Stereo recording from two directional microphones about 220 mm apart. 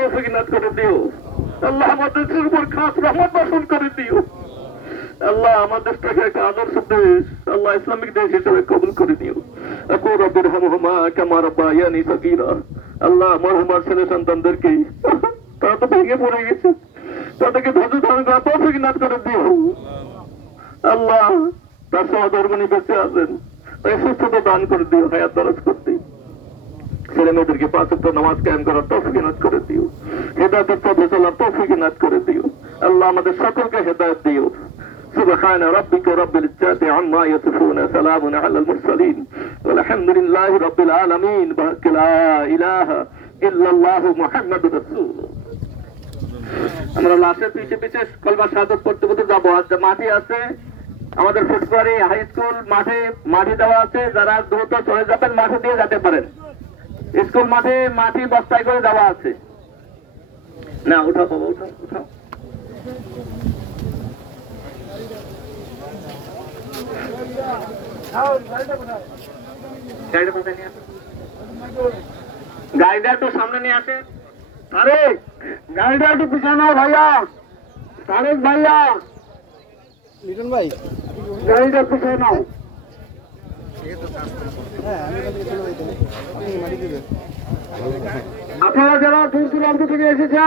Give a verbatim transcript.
সকিনাত করে দিও আল্লাহ, আমাদের উপর খাস রহমত বর্ষণ করে দিও আল্লাহ, আমাদের দেশটাকে একটা আদর্শ দেশ আল্লাহ ইসলামিক দেশ হিসেবে কবুল করে দিও। আকুল রব্বির হামহুমা কামা রাব্বায়ানি সগীরা। আল্লাহ মরহুমার ছেলে সন্তানদেরকে তারা তো ভেঙে পড়ে গেছে, তাদেরকে ধৈর্য ধারণ করা তৌফিক করে দিও আল্লাহ। তার সহধর্মণী বেঁচে আছেন, তাই সুস্থতা দান করে দিও, হায়াত দরাজ করতে। ছেলে মেয়েদেরকে পাঁচ ওয়াক্ত নামাজ কায়েম করার তৌফিক ইনাত করে দিও, হেদায়েতের পথে চলার তৌফিক ইনাত করে দিও আল্লাহ। আমাদের সকলকে হেদায়েত দিও। সুবহান রাব্বিকা রাব্বিল ইজ্জাতি আম্মা ইয়াসিফুন, সালামুন আলাল মুরসালিন, আলহামদুলিল্লাহি রাব্বিল আলামিন। লা ইলাহা ইল্লাল্লাহু মুহাম্মাদুর রাসূলুল্লাহ। আমরা লাশের পিছে পিছে কলমা শাহাদাত পড়তে পড়তে যাবো। আজকে মাটি আছে আমাদের ফুটবাড়ি হাই স্কুল মাঠে, মাটি দেওয়া আছে, যারা দ্রুত চলে যাবেন মাঠে দিয়ে যেতে পারেন। স্কুল মাঠে মাটি বস্তায় করে দেওয়া আছে। না উঠাও বাবা, উঠাও উঠাও। গাড়িটা একটু সামনে নিয়ে আসে। তারেক, গাড়িটা একটু পিছানো ভাইয়া। তারেক ভাইয়া, লিটন ভাই গাড়িটা পিছানো নাও। আপনারা যারা দূর দূরান্ত থেকে এসেছেন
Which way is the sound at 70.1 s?
40° left (ahead or behind).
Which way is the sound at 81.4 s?
40° left (ahead or behind).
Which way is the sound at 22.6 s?
35° left (ahead or behind).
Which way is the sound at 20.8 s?
35° left (ahead or behind).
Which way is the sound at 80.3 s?
25° left (ahead or behind).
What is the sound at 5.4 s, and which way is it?
Speech, 45° left (ahead or behind).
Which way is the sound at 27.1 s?
35° left (ahead or behind).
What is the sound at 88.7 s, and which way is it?
A man's voice, 45° left (ahead or behind).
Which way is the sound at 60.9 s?
40° left (ahead or behind).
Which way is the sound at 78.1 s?
45° left (ahead or behind).